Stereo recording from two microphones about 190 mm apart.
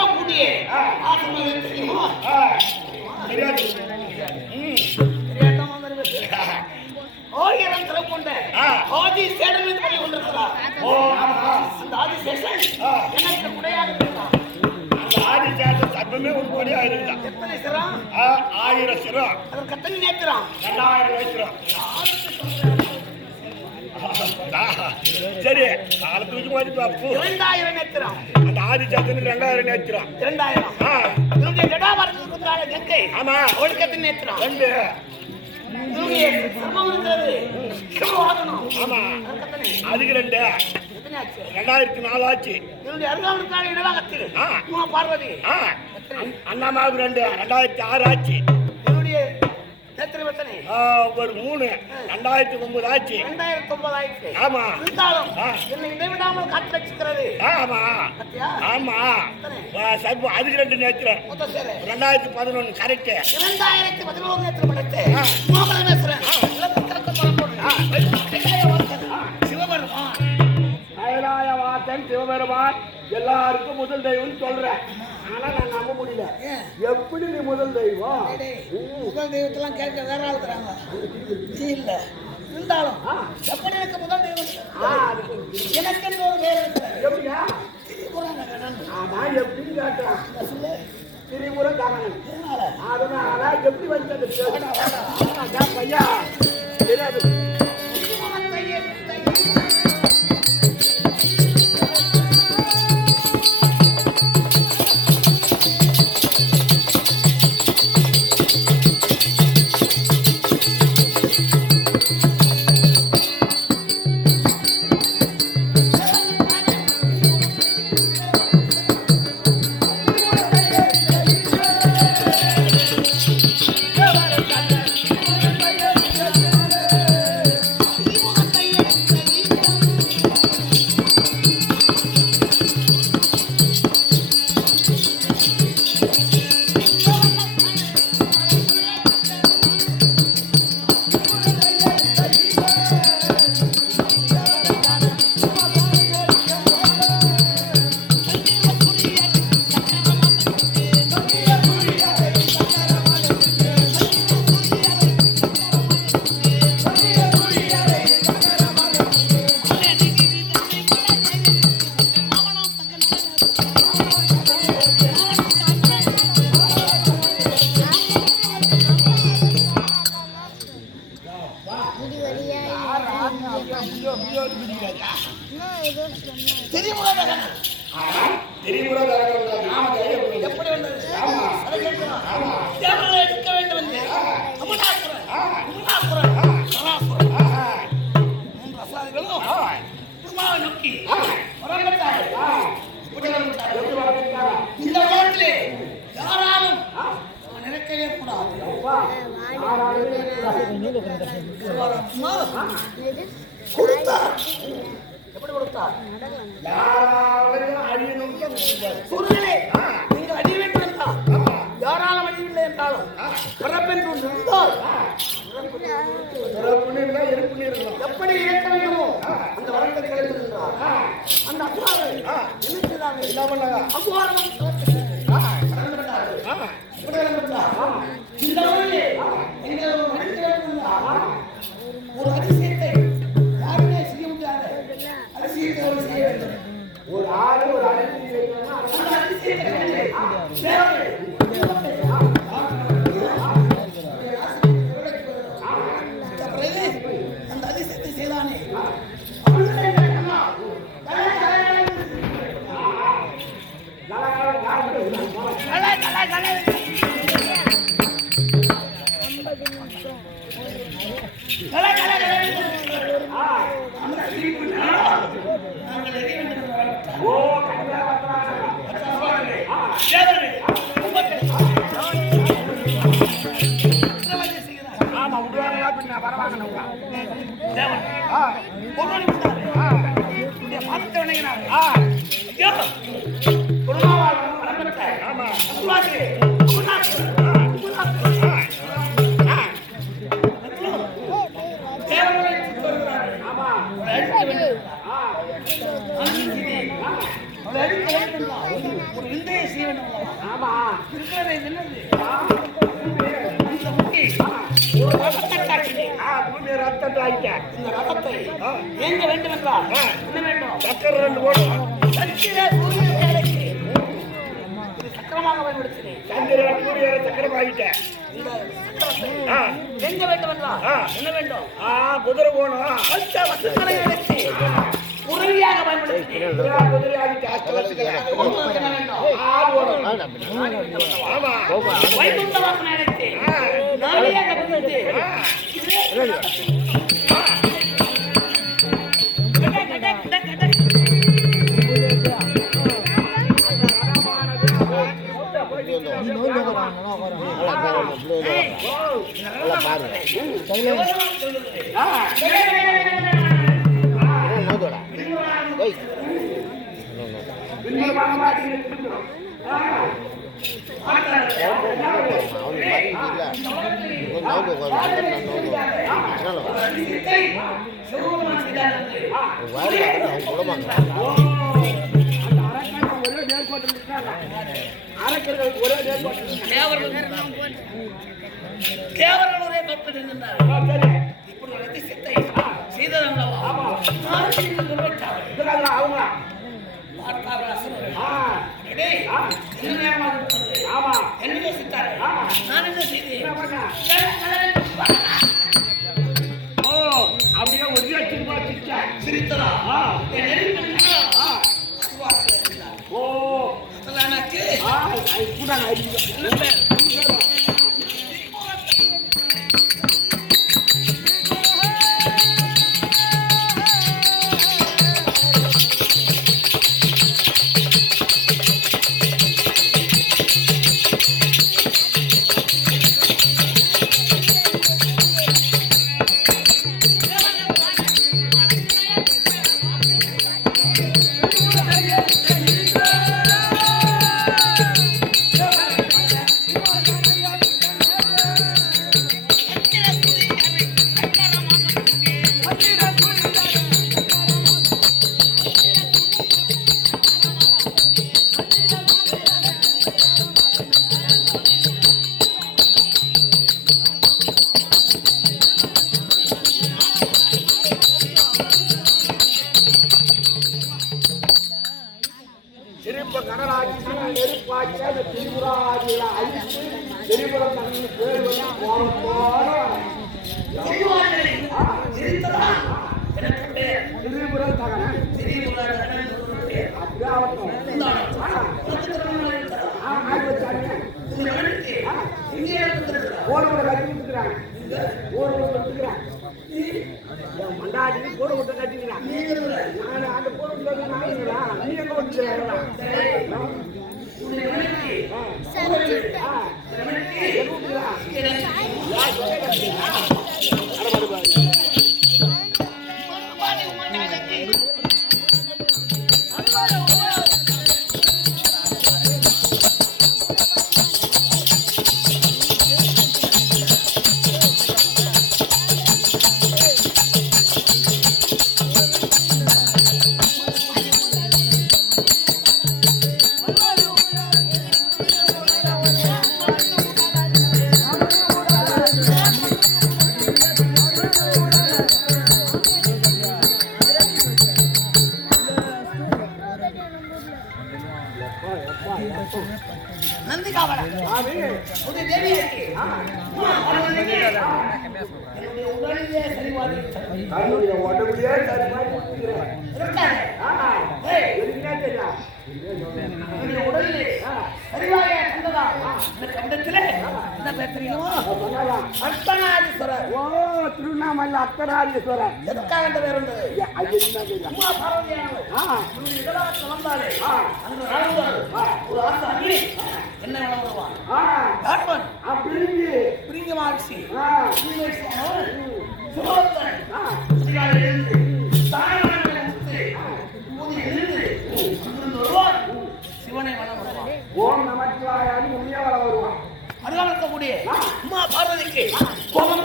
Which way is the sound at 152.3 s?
Centre (ahead or behind).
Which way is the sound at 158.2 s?
Centre (ahead or behind).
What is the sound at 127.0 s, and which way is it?
Music, 5° left (ahead or behind).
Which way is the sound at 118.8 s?
20° left (ahead or behind).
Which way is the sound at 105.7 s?
35° left (ahead or behind).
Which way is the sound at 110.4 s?
20° left (ahead or behind).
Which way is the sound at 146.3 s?
5° left (ahead or behind).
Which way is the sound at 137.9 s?
10° left (ahead or behind).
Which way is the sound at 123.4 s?
15° left (ahead or behind).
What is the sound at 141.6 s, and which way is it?
Music, 5° left (ahead or behind).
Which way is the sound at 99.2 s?
15° left (ahead or behind).